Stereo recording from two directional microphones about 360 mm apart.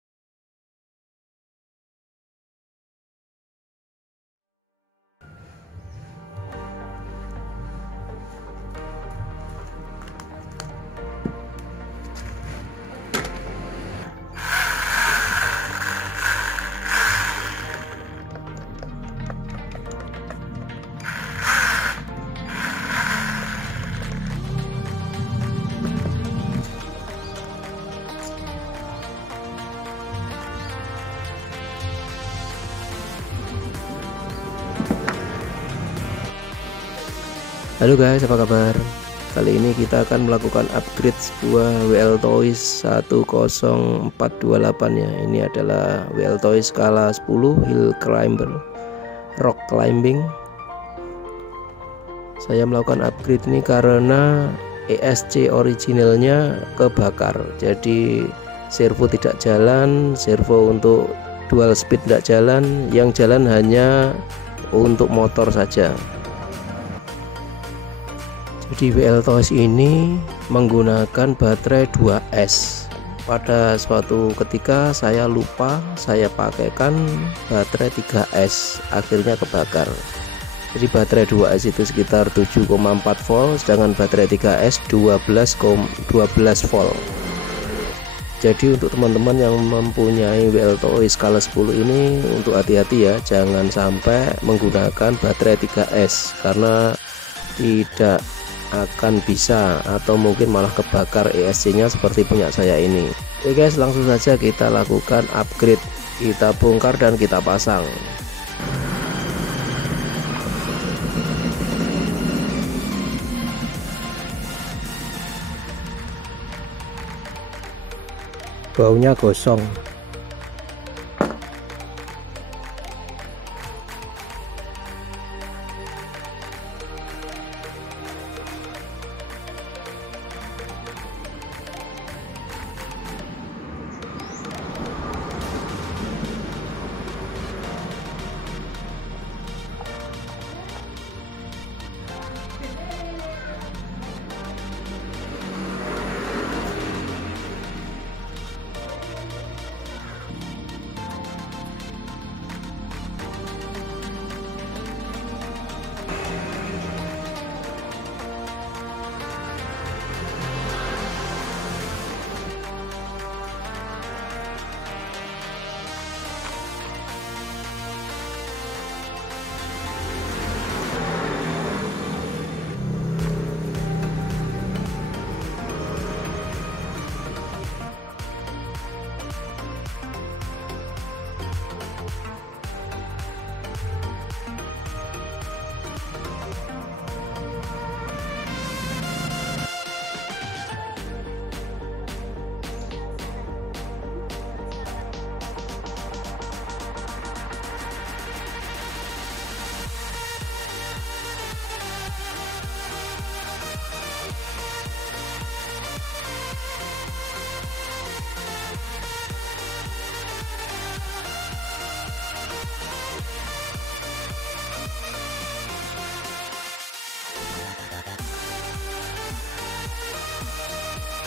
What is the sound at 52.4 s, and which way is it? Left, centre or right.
Speech, centre.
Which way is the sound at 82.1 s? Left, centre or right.
Centre.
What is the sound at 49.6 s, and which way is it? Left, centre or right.
Speech, centre.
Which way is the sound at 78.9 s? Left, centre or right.
Centre.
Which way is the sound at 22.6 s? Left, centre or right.
Centre.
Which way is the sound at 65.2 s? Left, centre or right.
Left.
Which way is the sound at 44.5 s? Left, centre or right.
Centre.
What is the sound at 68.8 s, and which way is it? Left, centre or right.
Speech, centre.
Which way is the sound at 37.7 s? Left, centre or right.
Centre.